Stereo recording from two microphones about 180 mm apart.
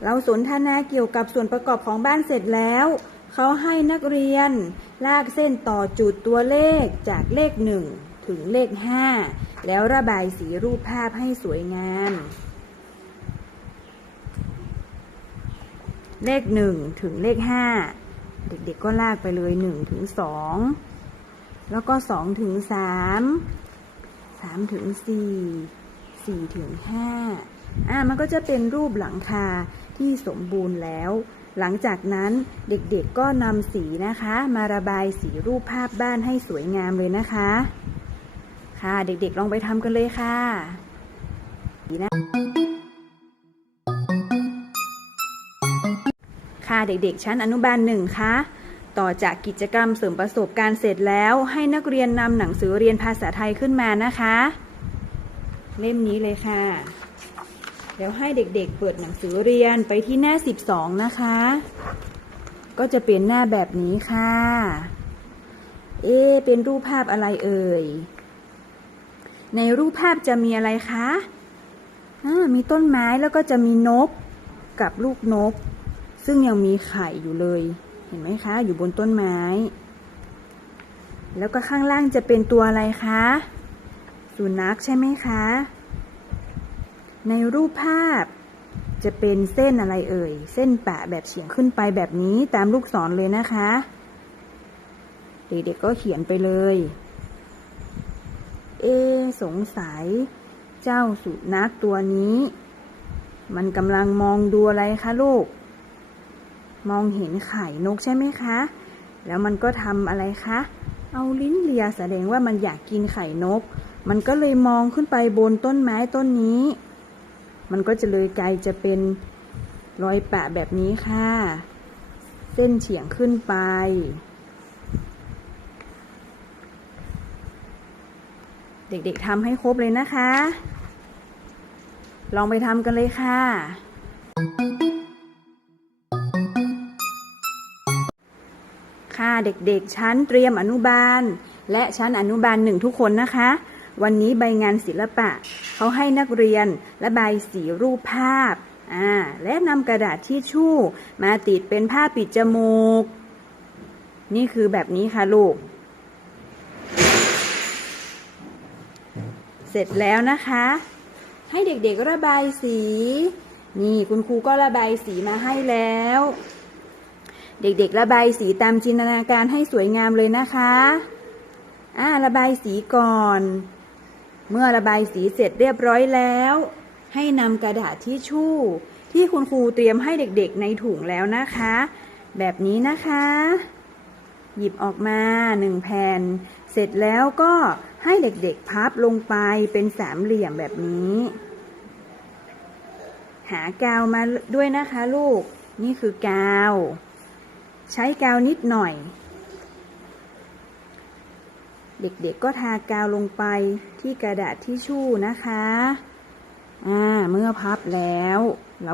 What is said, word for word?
เราสนทนาเกี่ยวกับส่วนประกอบของบ้านเสร็จแล้วเขาให้นักเรียนลากเส้นต่อจุดตัวเลขจากเลขหนึ่งถึงเลขห้าแล้วระบายสีรูปภาพให้สวยงามเลขหนึ่งถึงเลขห้าเด็กๆก็ลากไปเลยหนึ่งถึงสองแล้วก็สองถึงสามสามถึงสี่สี่ถึงห้าอ่ามันก็จะเป็นรูปหลังคาที่สมบูรณ์แล้วหลังจากนั้นเด็กๆก็นำสีนะคะมาระบายสีรูปภาพบ้านให้สวยงามเลยนะคะค่ะเด็กๆลองไปทำกันเลยค่ะค่ะเด็กๆชั้นอนุบาลหนึ่งค่ะต่อจากกิจกรรมเสริมประสบการณ์เสร็จแล้วให้นักเรียนนำหนังสือเรียนภาษาไทยขึ้นมานะคะเล่มนี้เลยค่ะแล้วให้เด็กๆเปิดหนังสือเรียนไปที่หน้าสิบสองนะคะก็จะเป็นหน้าแบบนี้ค่ะเอ๊ะเป็นรูปภาพอะไรเอ่ยในรูปภาพจะมีอะไรคะอ่ามีต้นไม้แล้วก็จะมีนกกับลูกนกซึ่งยังมีไข่อยู่เลยเห็นไหมคะอยู่บนต้นไม้แล้วก็ข้างล่างจะเป็นตัวอะไรคะสุนัขใช่ไหมคะในรูปภาพจะเป็นเส้นอะไรเอ่ยเส้นปะแบบเฉียงขึ้นไปแบบนี้ตามลูกศรเลยนะคะเด็กๆก็เขียนไปเลยเอสงสัยเจ้าสุนัขตัวนี้มันกำลังมองดูอะไรคะลูกมองเห็นไข่นกใช่ไหมคะแล้วมันก็ทำอะไรคะเอาลิ้นเลียแสดงว่ามันอยากกินไข่นกมันก็เลยมองขึ้นไปบนต้นไม้ต้นนี้มันก็จะเลยกลายจะเป็นรอยปะแบบนี้ค่ะเส้นเฉียงขึ้นไปเด็กๆทำให้ครบเลยนะคะลองไปทำกันเลยค่ะค่ะเด็กๆชั้นเตรียมอนุบาลและชั้นอนุบาลหนึ่งทุกคนนะคะวันนี้ใบงานศิลปะเขาให้นักเรียนระบายสีรูปภาพอ่าและนำกระดาษทิชชู่มาติดเป็นผ้าปิดจมูกนี่คือแบบนี้ค่ะลูกเสร็จแล้วนะคะให้เด็กๆระบายสีนี่คุณครูก็ระบายสีมาให้แล้วเด็กๆระบายสีตามจินตนาการให้สวยงามเลยนะคะอ่าระบายสีก่อนเมื่อระบายสีเสร็จเรียบร้อยแล้วให้นำกระดาษทิชชู่ที่คุณครูเตรียมให้เด็กๆในถุงแล้วนะคะแบบนี้นะคะหยิบออกมาหนึ่งแผ่นเสร็จแล้วก็ให้เด็กๆพับลงไปเป็นสามเหลี่ยมแบบนี้หากาวมาด้วยนะคะลูกนี่คือกาวใช้กาวนิดหน่อยเด็กๆก็ทากาวลงไปที่กระดาษทิชชู่นะคะอ่าเมื่อพับแล้ว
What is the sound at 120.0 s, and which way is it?
A woman's voice, 25° left (ahead or behind).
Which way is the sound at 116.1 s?
20° left (ahead or behind).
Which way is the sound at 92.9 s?
15° left (ahead or behind).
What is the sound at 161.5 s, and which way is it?
A woman's voice, 30° left (ahead or behind).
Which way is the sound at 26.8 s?
25° left (ahead or behind).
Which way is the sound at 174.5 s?
20° left (ahead or behind).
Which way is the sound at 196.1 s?
5° left (ahead or behind).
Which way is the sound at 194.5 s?
Centre (ahead or behind).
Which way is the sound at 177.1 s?
40° right (ahead or behind).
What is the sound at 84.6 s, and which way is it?
A woman's voice, 10° left (ahead or behind).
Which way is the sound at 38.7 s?
10° left (ahead or behind).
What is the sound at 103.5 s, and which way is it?
Speech, 15° left (ahead or behind).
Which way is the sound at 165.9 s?
20° right (ahead or behind).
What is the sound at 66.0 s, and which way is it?
A woman's voice, 20° left (ahead or behind).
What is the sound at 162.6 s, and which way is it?
A woman's voice, 20° left (ahead or behind).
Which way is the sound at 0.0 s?
15° left (ahead or behind).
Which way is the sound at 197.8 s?
15° left (ahead or behind).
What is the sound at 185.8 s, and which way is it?
Speech, 15° left (ahead or behind).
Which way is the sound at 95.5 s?
25° left (ahead or behind).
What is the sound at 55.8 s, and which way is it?
A woman's voice, 35° left (ahead or behind).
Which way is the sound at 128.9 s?
10° left (ahead or behind).